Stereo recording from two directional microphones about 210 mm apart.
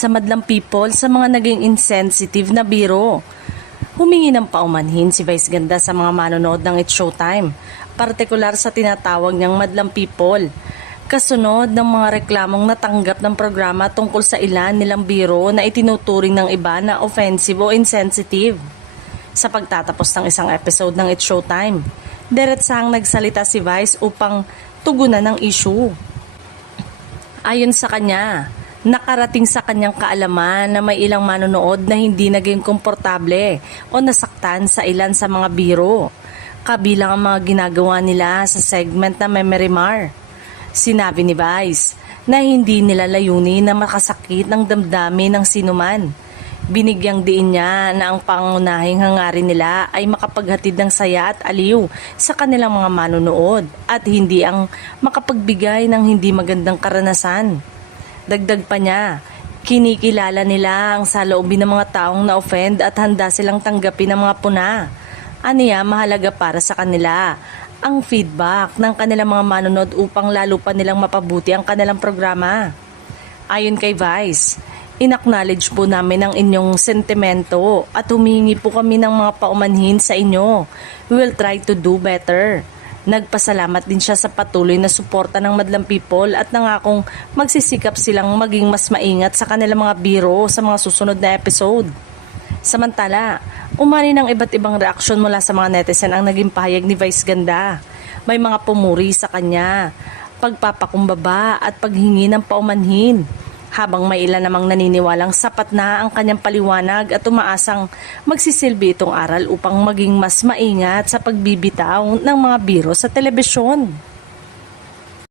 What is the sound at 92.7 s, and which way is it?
A woman's voice, 55° right (ahead or behind).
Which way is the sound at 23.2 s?
55° right (ahead or behind).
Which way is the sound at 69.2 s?
55° right (ahead or behind).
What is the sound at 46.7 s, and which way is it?
A woman's voice, 55° right (ahead or behind).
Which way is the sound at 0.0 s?
55° right (ahead or behind).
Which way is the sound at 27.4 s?
50° right (ahead or behind).